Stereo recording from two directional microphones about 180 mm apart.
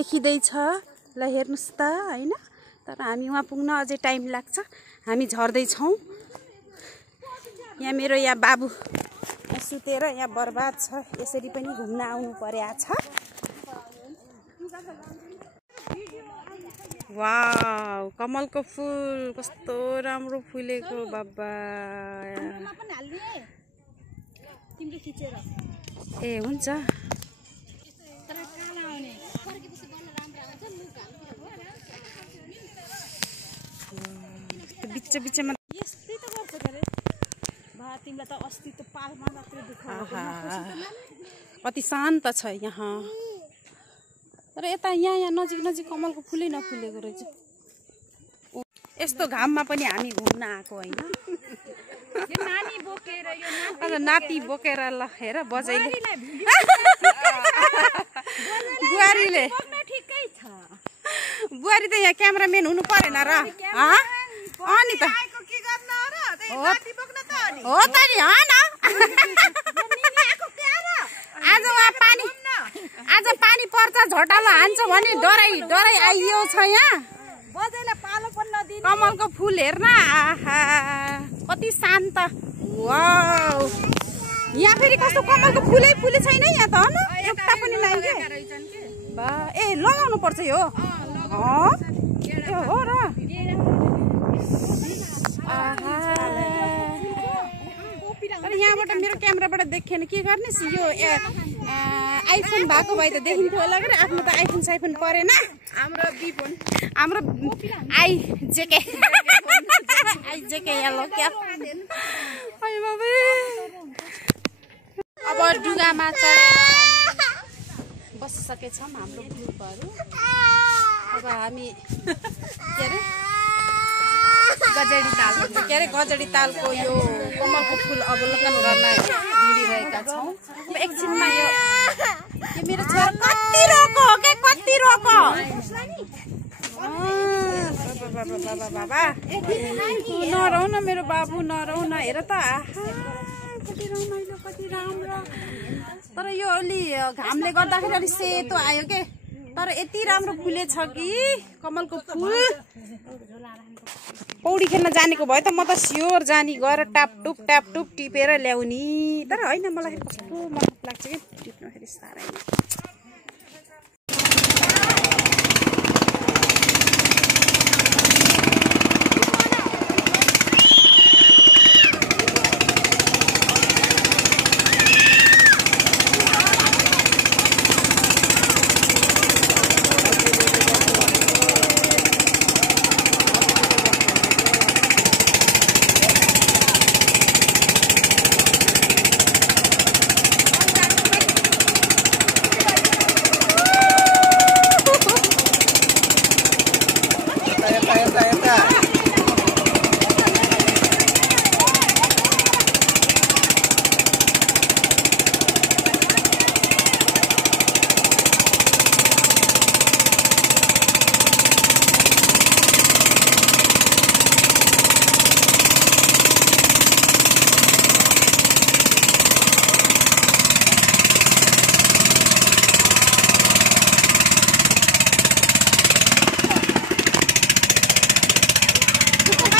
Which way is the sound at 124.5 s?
35° right (ahead or behind).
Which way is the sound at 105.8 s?
65° left (ahead or behind).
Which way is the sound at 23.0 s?
25° right (ahead or behind).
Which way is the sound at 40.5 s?
5° left (ahead or behind).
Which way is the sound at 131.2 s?
5° right (ahead or behind).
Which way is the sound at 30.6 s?
30° left (ahead or behind).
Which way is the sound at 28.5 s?
35° left (ahead or behind).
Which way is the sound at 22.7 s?
25° right (ahead or behind).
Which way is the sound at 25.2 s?
30° left (ahead or behind).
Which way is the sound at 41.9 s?
Centre (ahead or behind).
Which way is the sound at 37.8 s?
25° left (ahead or behind).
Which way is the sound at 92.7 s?
15° right (ahead or behind).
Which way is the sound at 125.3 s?
25° right (ahead or behind).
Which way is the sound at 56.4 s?
Centre (ahead or behind).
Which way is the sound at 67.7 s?
5° right (ahead or behind).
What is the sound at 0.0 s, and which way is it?
A woman's voice, 20° right (ahead or behind).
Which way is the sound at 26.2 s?
5° right (ahead or behind).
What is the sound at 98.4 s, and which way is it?
A woman's voice, 30° right (ahead or behind).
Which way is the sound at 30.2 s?
55° left (ahead or behind).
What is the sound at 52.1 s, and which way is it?
Speech, centre (ahead or behind).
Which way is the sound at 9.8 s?
20° left (ahead or behind).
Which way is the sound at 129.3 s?
15° right (ahead or behind).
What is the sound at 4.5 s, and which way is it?
Speech, 5° left (ahead or behind).